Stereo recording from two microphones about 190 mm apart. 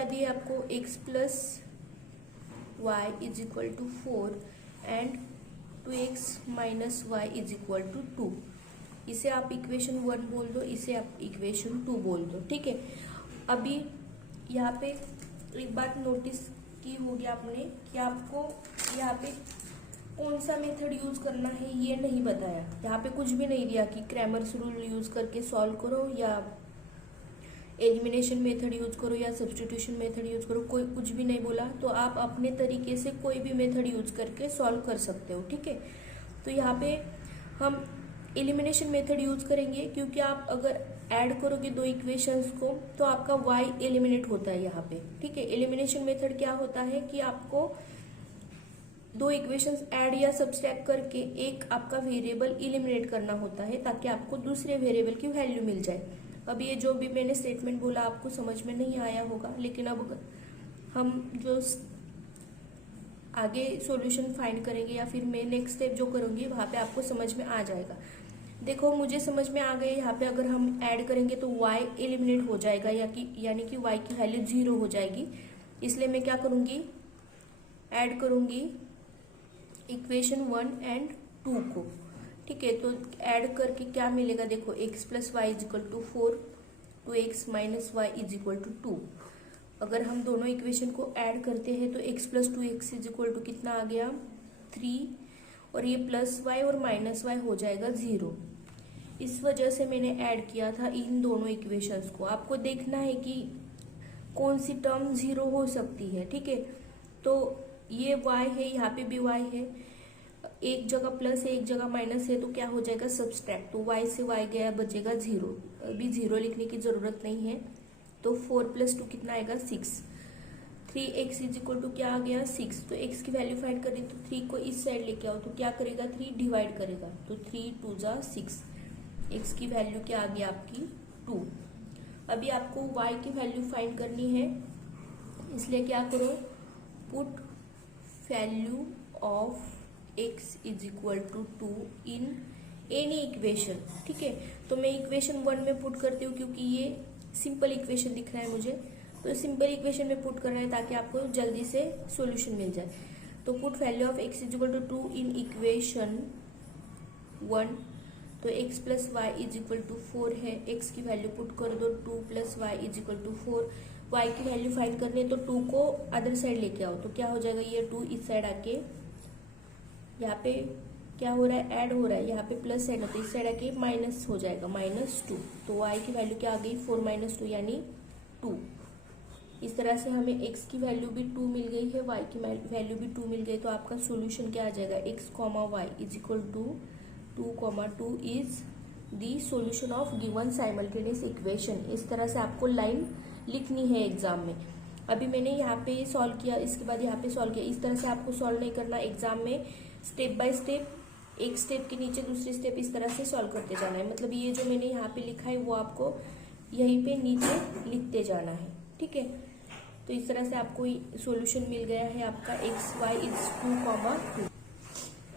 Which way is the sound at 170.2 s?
35° right (ahead or behind).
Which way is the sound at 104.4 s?
40° right (ahead or behind).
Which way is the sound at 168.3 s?
35° right (ahead or behind).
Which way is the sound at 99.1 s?
35° right (ahead or behind).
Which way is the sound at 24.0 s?
40° right (ahead or behind).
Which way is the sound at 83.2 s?
45° right (ahead or behind).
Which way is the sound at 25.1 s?
40° right (ahead or behind).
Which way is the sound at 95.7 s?
45° right (ahead or behind).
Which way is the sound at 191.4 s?
20° right (ahead or behind).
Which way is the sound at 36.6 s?
40° right (ahead or behind).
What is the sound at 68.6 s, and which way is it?
A woman's voice, 40° right (ahead or behind).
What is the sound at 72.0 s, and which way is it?
A woman's voice, 40° right (ahead or behind).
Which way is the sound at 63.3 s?
40° right (ahead or behind).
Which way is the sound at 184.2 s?
35° right (ahead or behind).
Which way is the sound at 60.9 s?
40° right (ahead or behind).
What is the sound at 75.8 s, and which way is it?
A woman's voice, 45° right (ahead or behind).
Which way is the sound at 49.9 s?
40° right (ahead or behind).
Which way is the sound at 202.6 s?
30° right (ahead or behind).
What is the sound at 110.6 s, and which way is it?
A woman's voice, 40° right (ahead or behind).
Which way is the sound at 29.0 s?
40° right (ahead or behind).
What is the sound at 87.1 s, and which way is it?
A woman's voice, 45° right (ahead or behind).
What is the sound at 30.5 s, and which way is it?
A woman's voice, 40° right (ahead or behind).